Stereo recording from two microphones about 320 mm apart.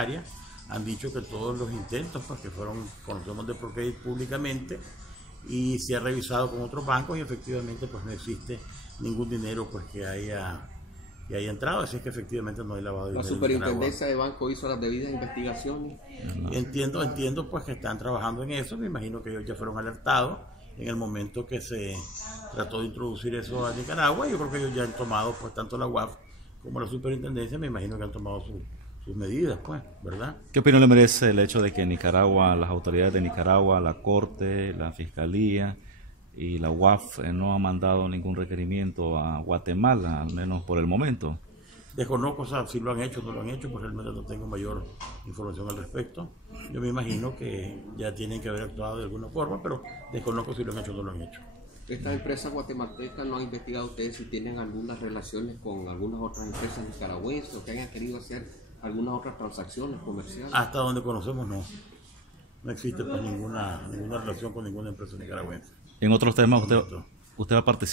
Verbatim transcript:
Han dicho que todos los intentos, pues, que fueron, conocemos de Procredit públicamente, y se ha revisado con otros bancos y efectivamente pues no existe ningún dinero pues que haya, que haya entrado, así es que efectivamente no hay lavado de dinero. ¿La superintendencia de banco hizo las debidas investigaciones? Entiendo, entiendo pues que están trabajando en eso, me imagino que ellos ya fueron alertados en el momento que se trató de introducir eso a Nicaragua. Yo creo que ellos ya han tomado, pues tanto la U A F como la superintendencia, me imagino que han tomado su sus medidas, pues, ¿verdad? ¿Qué opinión le merece el hecho de que Nicaragua, las autoridades de Nicaragua, la Corte, la Fiscalía y la U A F eh, no han mandado ningún requerimiento a Guatemala, al menos por el momento? Desconozco, o sea, si lo han hecho o no lo han hecho, pues realmente no tengo mayor información al respecto. Yo me imagino que ya tienen que haber actuado de alguna forma, pero desconozco si lo han hecho o no lo han hecho. ¿Estas empresas guatemaltecas no han investigado ustedes si tienen algunas relaciones con algunas otras empresas nicaragüenses o que hayan querido hacer algunas otras transacciones comerciales? Hasta donde conocemos no. No existe pues ninguna, ninguna relación con ninguna empresa nicaragüense. En otros temas, usted, usted va a participar.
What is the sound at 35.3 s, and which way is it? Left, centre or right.
Speech, right.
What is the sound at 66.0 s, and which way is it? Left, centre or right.
Speech, right.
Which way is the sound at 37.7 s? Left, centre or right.
Right.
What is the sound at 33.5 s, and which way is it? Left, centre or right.
Speech, right.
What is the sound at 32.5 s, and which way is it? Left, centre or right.
Speech, right.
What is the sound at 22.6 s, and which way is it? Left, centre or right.
A man's voice, centre.